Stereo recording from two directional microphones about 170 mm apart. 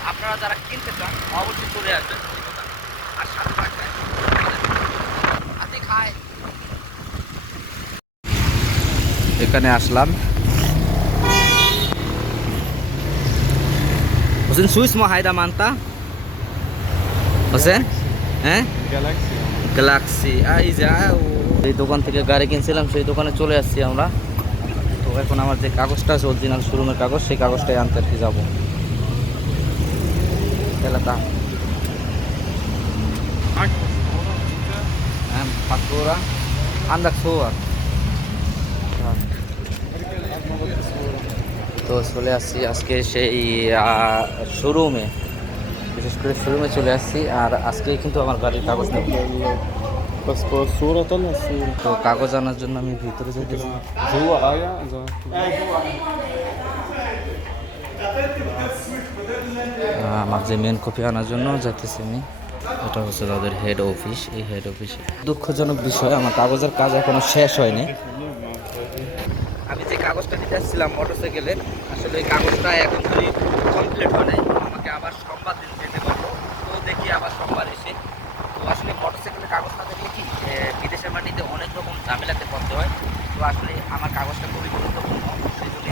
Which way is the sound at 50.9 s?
40° left (ahead or behind).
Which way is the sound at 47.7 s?
25° left (ahead or behind).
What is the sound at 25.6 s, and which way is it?
Speech, 15° left (ahead or behind).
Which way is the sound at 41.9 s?
15° left (ahead or behind).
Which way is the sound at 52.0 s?
Centre (ahead or behind).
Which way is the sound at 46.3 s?
10° left (ahead or behind).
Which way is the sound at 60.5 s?
10° left (ahead or behind).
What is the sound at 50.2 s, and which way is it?
Speech, 25° left (ahead or behind).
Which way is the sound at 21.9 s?
10° left (ahead or behind).